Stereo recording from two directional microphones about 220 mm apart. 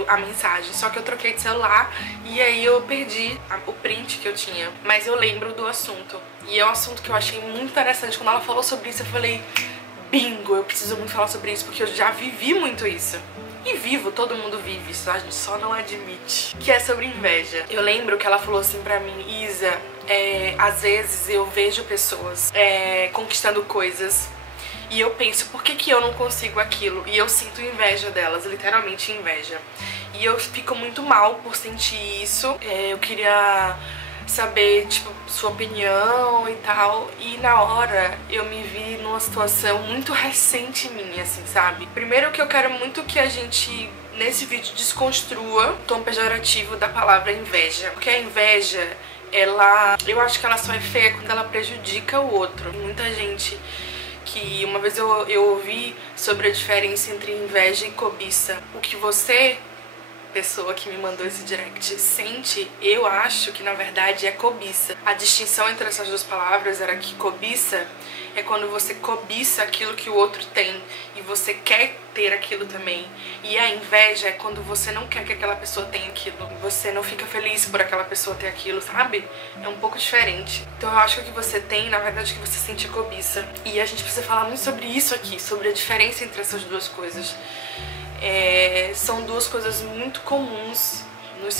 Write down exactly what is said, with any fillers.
a mensagem, só que eu troquei de celular e aí eu perdi o print que eu tinha, mas eu lembro do assunto. E é um assunto que eu achei muito interessante. Quando ela falou sobre isso, eu falei, bingo, eu preciso muito falar sobre isso, porque eu já vivi muito isso. E vivo, todo mundo vive, só a gente só não admite. Que é sobre inveja. Eu lembro que ela falou assim pra mim, Isa, é, às vezes eu vejo pessoas é, conquistando coisas e eu penso, por que que eu não consigo aquilo? E eu sinto inveja delas, literalmente inveja. E eu fico muito mal por sentir isso. É, eu queria saber, tipo, sua opinião e tal. E na hora eu me vi numa situação muito recente minha, assim, sabe? Primeiro que eu quero muito que a gente, nesse vídeo, desconstrua o tom pejorativo da palavra inveja. Porque a inveja, ela... eu acho que ela só é feia quando ela prejudica o outro. Muita gente... que uma vez eu, eu ouvi sobre a diferença entre inveja e cobiça. O que você, pessoa que me mandou esse direct, sente, eu acho que na verdade é cobiça. A distinção entre essas duas palavras era que cobiça é quando você cobiça aquilo que o outro tem e você quer ter aquilo também. E a inveja é quando você não quer que aquela pessoa tenha aquilo, você não fica feliz por aquela pessoa ter aquilo, sabe? É um pouco diferente. Então eu acho que o que você tem, na verdade, é que você sente a cobiça. E a gente precisa falar muito sobre isso aqui, sobre a diferença entre essas duas coisas. É, são duas coisas muito comuns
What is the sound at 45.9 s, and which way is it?
A woman's voice, 5° left (ahead or behind).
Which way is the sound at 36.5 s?
10° left (ahead or behind).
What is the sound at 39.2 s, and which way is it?
Speech, 20° left (ahead or behind).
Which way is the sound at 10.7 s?
5° left (ahead or behind).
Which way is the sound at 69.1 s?
5° left (ahead or behind).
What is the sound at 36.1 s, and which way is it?
Speech, 25° left (ahead or behind).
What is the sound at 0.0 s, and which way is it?
A woman's voice, 10° left (ahead or behind).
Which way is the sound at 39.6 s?
5° left (ahead or behind).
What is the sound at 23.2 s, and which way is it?
A woman's voice, 5° left (ahead or behind).